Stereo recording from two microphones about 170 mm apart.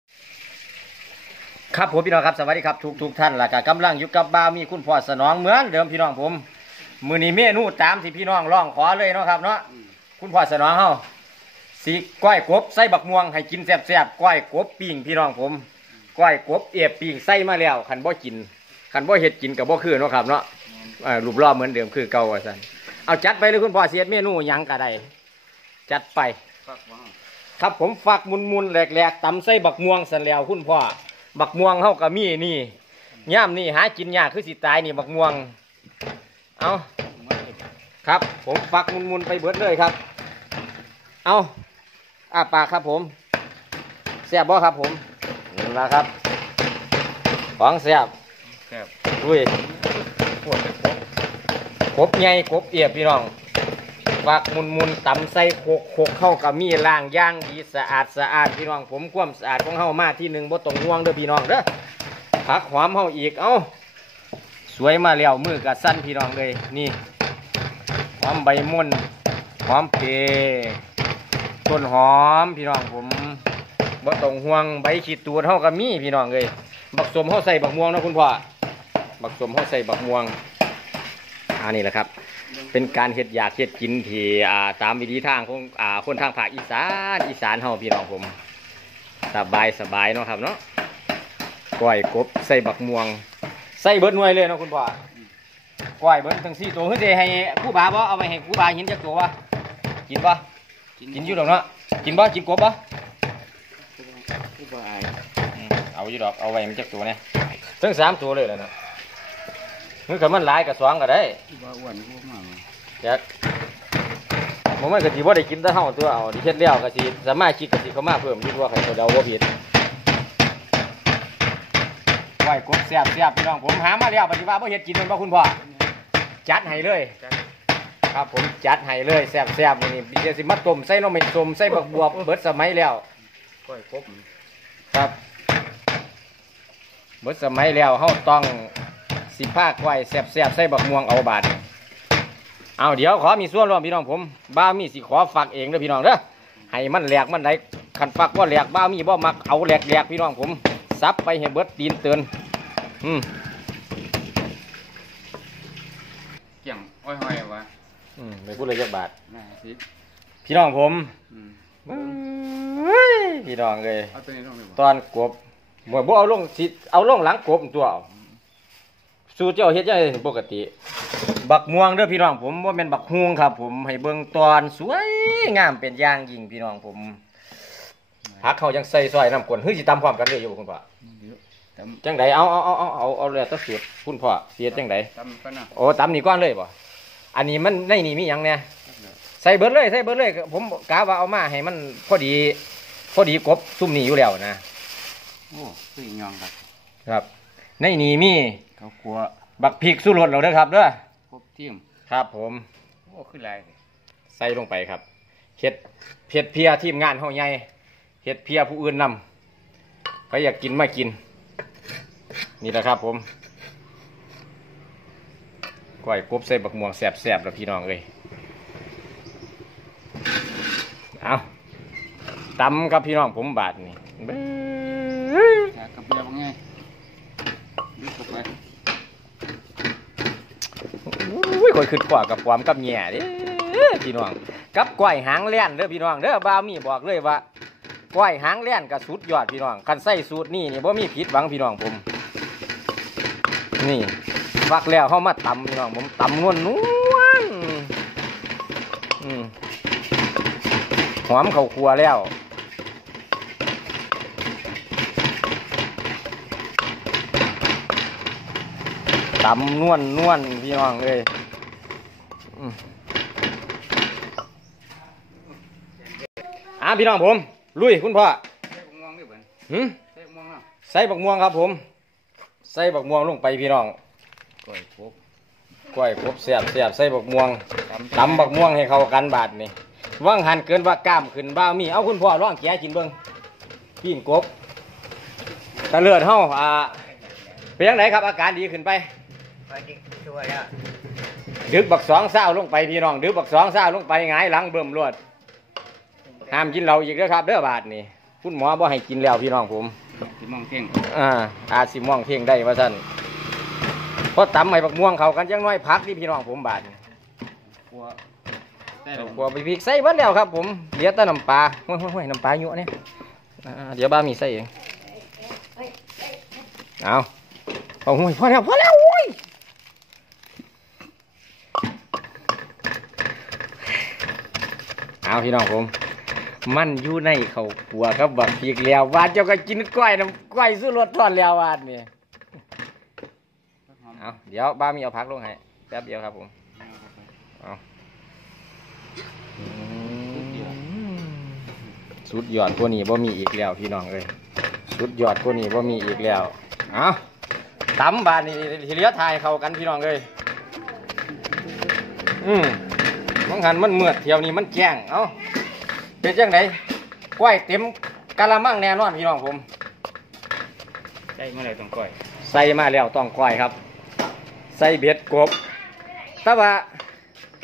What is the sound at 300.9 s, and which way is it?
Speech, centre (ahead or behind).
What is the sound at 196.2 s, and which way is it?
Speech, 10° right (ahead or behind).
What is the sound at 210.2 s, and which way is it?
Speech, 10° right (ahead or behind).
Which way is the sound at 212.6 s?
10° right (ahead or behind).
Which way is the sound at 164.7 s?
10° right (ahead or behind).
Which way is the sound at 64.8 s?
5° left (ahead or behind).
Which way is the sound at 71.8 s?
10° left (ahead or behind).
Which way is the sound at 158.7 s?
5° right (ahead or behind).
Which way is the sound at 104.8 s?
35° right (ahead or behind).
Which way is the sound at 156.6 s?
Centre (ahead or behind).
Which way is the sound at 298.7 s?
10° right (ahead or behind).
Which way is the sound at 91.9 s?
15° left (ahead or behind).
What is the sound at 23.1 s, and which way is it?
Speech, 10° left (ahead or behind).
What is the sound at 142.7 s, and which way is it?
Speech, centre (ahead or behind).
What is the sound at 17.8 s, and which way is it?
Speech, 5° left (ahead or behind).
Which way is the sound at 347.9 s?
5° right (ahead or behind).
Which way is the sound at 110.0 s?
Centre (ahead or behind).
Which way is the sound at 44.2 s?
15° right (ahead or behind).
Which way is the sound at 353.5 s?
5° right (ahead or behind).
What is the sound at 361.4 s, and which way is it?
Speech, 45° right (ahead or behind).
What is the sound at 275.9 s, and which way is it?
A man's voice, 5° right (ahead or behind).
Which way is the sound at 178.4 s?
10° right (ahead or behind).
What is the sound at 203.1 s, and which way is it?
Speech, 10° right (ahead or behind).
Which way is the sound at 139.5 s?
10° left (ahead or behind).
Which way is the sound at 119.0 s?
30° left (ahead or behind).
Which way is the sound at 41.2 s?
20° right (ahead or behind).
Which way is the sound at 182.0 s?
10° right (ahead or behind).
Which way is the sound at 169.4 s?
5° left (ahead or behind).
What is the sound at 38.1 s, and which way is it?
Speech, 10° right (ahead or behind).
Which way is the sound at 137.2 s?
5° left (ahead or behind).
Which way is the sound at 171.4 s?
10° right (ahead or behind).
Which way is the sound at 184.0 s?
10° left (ahead or behind).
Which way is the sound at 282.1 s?
25° left (ahead or behind).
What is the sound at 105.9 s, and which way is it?
Speech, centre (ahead or behind).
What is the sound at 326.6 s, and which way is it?
Speech, 5° left (ahead or behind).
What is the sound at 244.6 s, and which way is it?
Speech, 10° left (ahead or behind).